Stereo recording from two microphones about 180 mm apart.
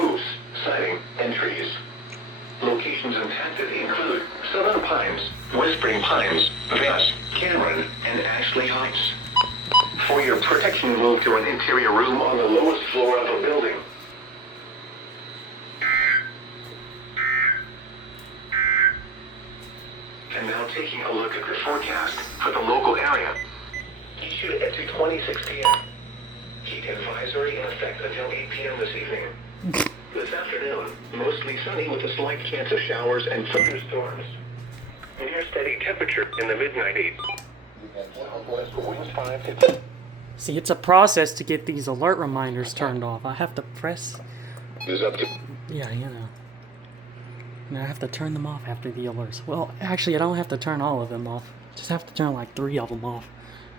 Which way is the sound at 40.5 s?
30° right (ahead or behind).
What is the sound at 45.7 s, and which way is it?
Speech, 20° right (ahead or behind).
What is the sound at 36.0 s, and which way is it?
Speech, centre (ahead or behind).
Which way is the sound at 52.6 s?
5° right (ahead or behind).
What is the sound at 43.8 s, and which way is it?
Speech, 10° right (ahead or behind).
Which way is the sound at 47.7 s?
20° right (ahead or behind).